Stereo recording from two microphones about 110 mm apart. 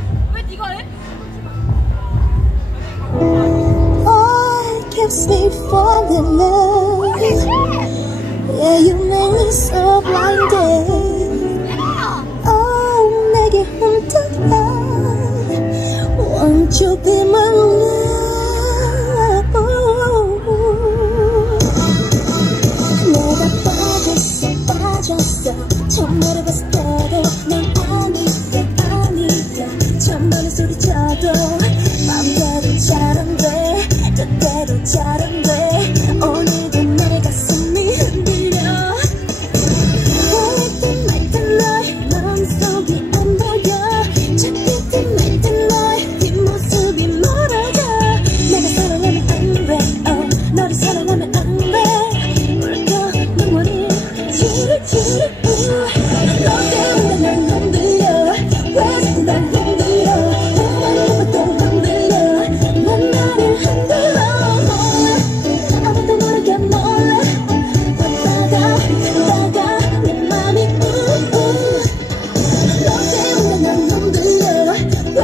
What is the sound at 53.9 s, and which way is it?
Music, 25° left (ahead or behind).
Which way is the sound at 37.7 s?
25° left (ahead or behind).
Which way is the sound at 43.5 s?
25° left (ahead or behind).